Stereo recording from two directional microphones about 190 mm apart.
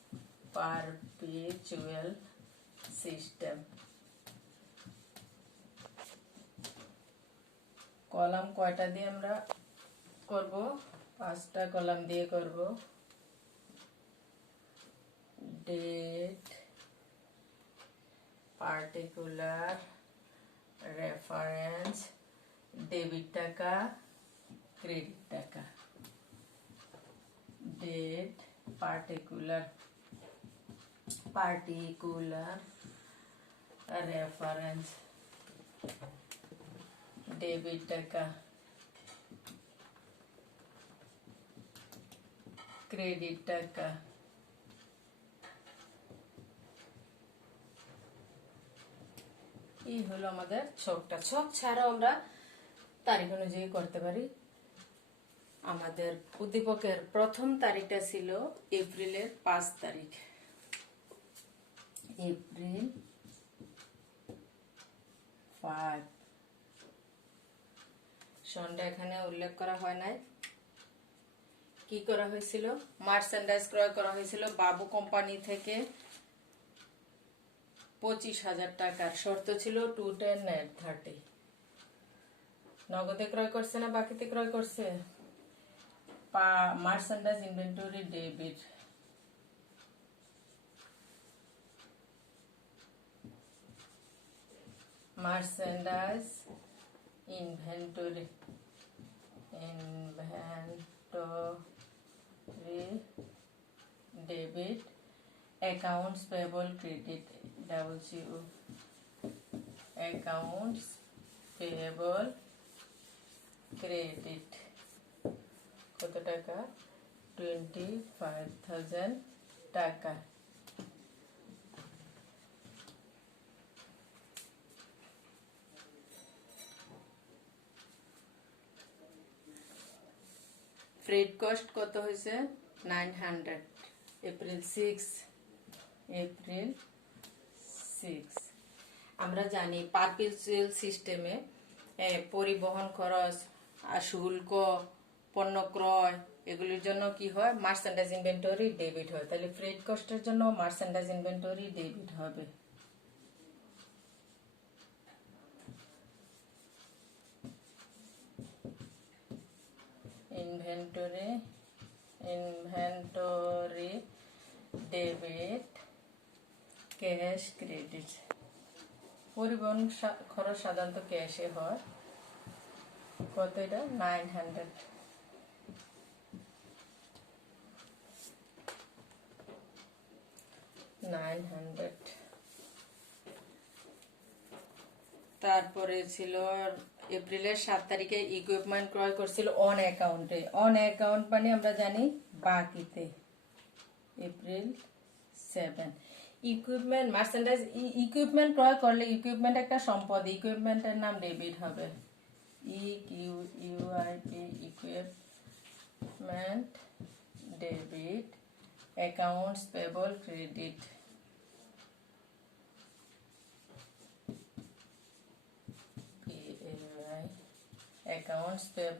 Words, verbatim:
perpetual system. Column কয়টা দিয়ে আমরা করব? পাঁচটা কলাম দিয়ে করব। ডেট, পার্টিকুলার, রেফারেন্স, ডেবিট টাকা, ক্রেডিট টাকা। Date, particular, particular, reference, debit টাকা, ক্রেডিট টাকা। এই হলো আমাদের ছকটা। ছক ছাড়াও আমরা তারিখ অনুযায়ী করতে পারি। আমাদের উদ্দীপকের প্রথম তারিখটা ছিল এপ্রিলের পাঁচ তারিখ। এপ্রিল ফাইভ, সনটা এখানে উল্লেখ করা হয় নাই। কি করা হয়েছিল? মার্চেন্ডাইজ ক্রয় করা হয়েছিল বাবু কোম্পানি থেকে পঁচিশ হাজার টাকার। শর্ত ছিল টু টেন নেট থার্টি। নগদে ক্রয় করছে না বাকিতে ক্রয় করছে? Merchandise inventory debit, merchandise inventory inventory debit, accounts payable credit, double see you, accounts payable credit. কত টাকা? টোয়েন্টি ফাইভ থাউজেন্ড টাকা। ফ্রেট কস্ট কত হয়েছে? Nine hundred. April six, April six. আমরা জানি পারপেচুয়াল সিস্টেমে পরিবহন খরচ আর শুল্ক, পণ্য ক্রয়, এগুলির জন্য কি হয়? মার্চেন্ডাইজ ইনভেন্টরি ডেবিট হয়। তাহলে ফ্রেট কস্টের জন্য মার্চেন্ডাইজ ইনভেন্টরি ডেবিট হবে। Inventory inventory debit, cash credit. পরিবহন খরচ সাধারণত ক্যাশে হয়। কত এটা? Nine hundred. Nine hundred. তারপরে ছিল এপ্রিলের সাত তারিখে ইকুইপমেন্ট ক্রয় করছিল অন অ্যাকাউন্টে। অন অ্যাকাউন্ট মানে আমরা জানি বাকিতে। April seven. Equipment merchandise equipment ক্রয় করলে ইকুইপমেন্ট একটা সম্পদ, ইকুইপমেন্টের নাম ডেবিট হবে। E Q U I P, equipment debit, accounts payable credit. Accounts payable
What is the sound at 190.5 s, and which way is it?
Speech, 20° right (ahead or behind).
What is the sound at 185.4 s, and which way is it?
Speech, 50° right (ahead or behind).